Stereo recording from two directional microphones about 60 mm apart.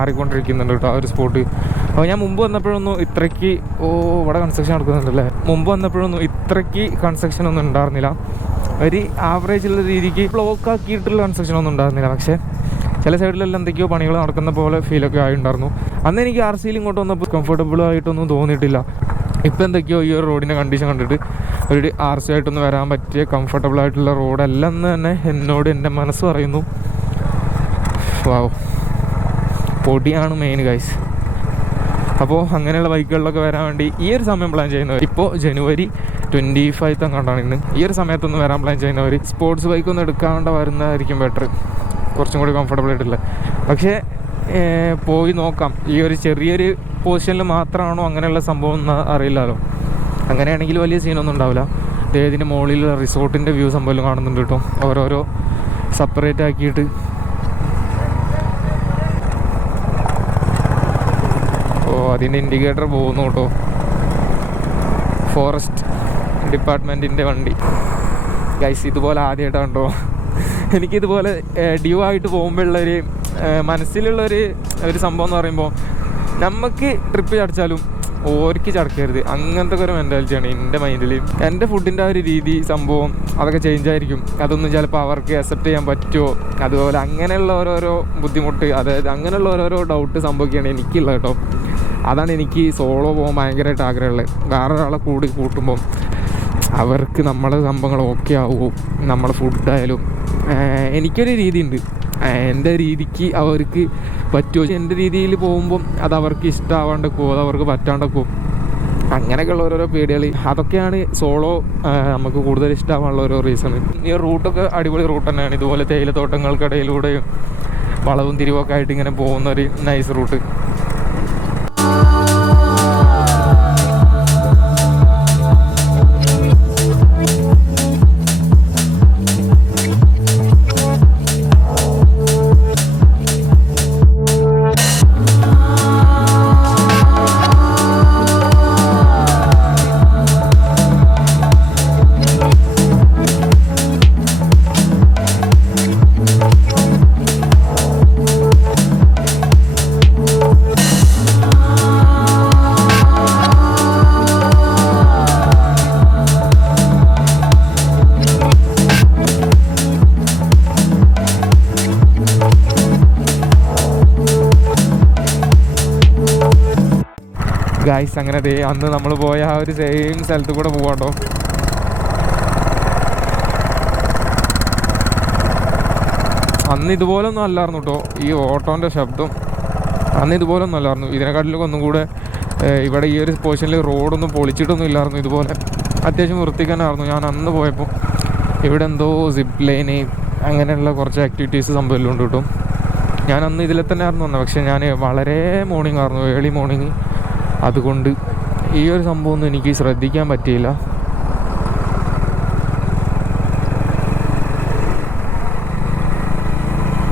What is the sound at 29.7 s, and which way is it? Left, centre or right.
Speech, right.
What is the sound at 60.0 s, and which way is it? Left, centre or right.
Vehicle, left.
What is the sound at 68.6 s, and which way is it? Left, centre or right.
Speech, right.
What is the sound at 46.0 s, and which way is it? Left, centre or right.
Speech, right.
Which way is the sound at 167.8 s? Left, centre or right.
Right.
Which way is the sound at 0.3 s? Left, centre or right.
Right.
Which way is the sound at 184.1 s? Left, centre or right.
Right.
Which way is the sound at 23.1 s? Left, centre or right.
Right.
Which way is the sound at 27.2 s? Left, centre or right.
Left.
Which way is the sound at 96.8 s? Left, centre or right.
Right.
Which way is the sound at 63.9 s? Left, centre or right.
Left.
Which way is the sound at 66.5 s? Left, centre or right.
Right.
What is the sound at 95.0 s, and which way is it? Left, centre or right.
Speech, centre.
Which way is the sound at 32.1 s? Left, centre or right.
Right.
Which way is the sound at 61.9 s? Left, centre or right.
Right.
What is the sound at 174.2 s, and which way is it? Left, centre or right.
Vehicle, left.